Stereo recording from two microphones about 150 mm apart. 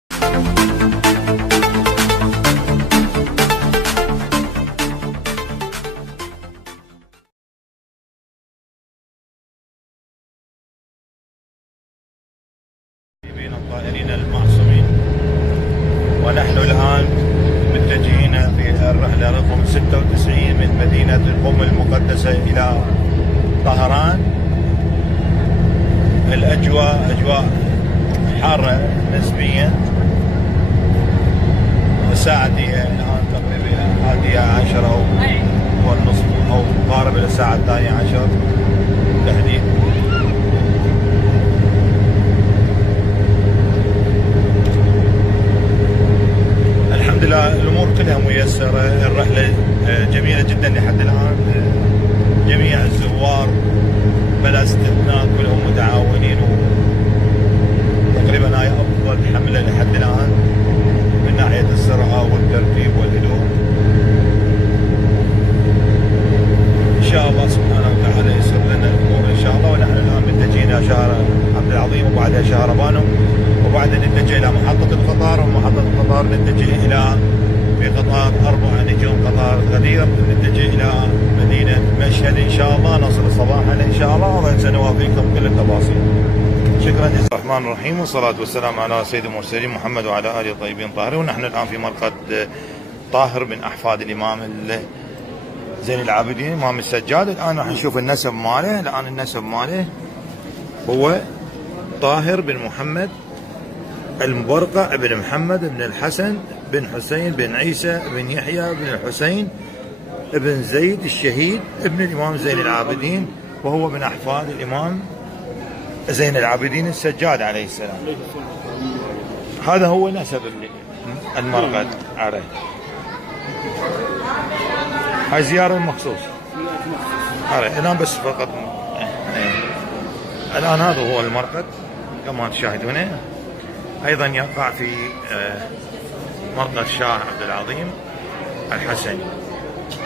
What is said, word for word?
الطائرين المعصومين، ونحن الآن متجهين في الرحلة رقم ستة وتسعين من مدينة القم المقدسة إلى طهران. الأجواء أجواء حارة نسبيا. الساعة دي الآن تقريبا الحادية عشر أو والنصف أو قارب إلى الساعة الثانية عشر تحديد. الحمد لله الأمور كلها ميسرة، الرحلة جميلة جدا لحد الآن. جميع الزوار بلا استثناء كلهم متعاونين، وتقريبا هاي أفضل حملة لحد الآن من ناحية السرعة والترتيب والهدوء. إن شاء الله سبحانه وتعالى يسر لنا الأمور إن شاء الله. ونحن الآن متجهين إلى شهر عبد العظيم وبعدها شهر بانو، وبعدها نتجه إلى محطة القطار، ومحطة القطار نتجه إلى في قطار أربعة نجوم قطار غدير نتجه إلى مدينة مشهد إن شاء الله. نصل صباحا إن شاء الله، وسنوافيكم كل التفاصيل. شكرا جزيلا. الرحمن الرحيم، والصلاة والسلام على سيد المرسلين محمد وعلى آله الطيبين الطاهرين. ونحن الآن في مرقد طاهر من أحفاد الإمام زين العابدين إمام السجاد. الآن راح نشوف النسب ماله. الآن النسب ماله هو طاهر بن محمد المبرقع بن محمد بن الحسن بن حسين بن عيسى بن يحيى بن الحسين بن زيد الشهيد ابن الإمام زين العابدين، وهو من أحفاد الإمام زين العابدين السجاد عليه السلام. هذا هو نسب المرقد عليه. هاي زيارة مخصوص. الآن بس فقط الآن هذا هو المرقد كما تشاهدونه. أيضا يقع في مرقد شاه عبد العظيم الحسني.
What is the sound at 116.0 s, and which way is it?
A man's voice, 10° left (ahead or behind).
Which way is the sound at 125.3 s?
10° right (ahead or behind).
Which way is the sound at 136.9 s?
10° left (ahead or behind).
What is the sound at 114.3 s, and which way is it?
A man's voice, centre (ahead or behind).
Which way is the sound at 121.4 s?
5° right (ahead or behind).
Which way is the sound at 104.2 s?
20° left (ahead or behind).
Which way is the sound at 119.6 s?
10° right (ahead or behind).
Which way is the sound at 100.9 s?
15° left (ahead or behind).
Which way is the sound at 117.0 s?
5° right (ahead or behind).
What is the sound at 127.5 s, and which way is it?
Speech, centre (ahead or behind).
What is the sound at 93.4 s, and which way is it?
A man's voice, centre (ahead or behind).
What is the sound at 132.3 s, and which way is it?
A man's voice, 10° left (ahead or behind).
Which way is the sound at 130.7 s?
10° right (ahead or behind).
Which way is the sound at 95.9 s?
Centre (ahead or behind).